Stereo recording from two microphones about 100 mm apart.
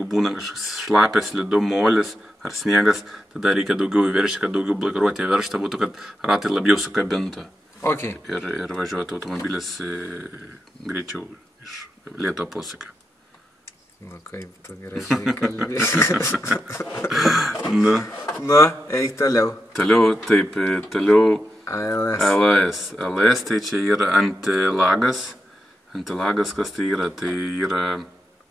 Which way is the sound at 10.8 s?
Centre (ahead or behind).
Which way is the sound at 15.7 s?
25° left (ahead or behind).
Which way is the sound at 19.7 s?
5° left (ahead or behind).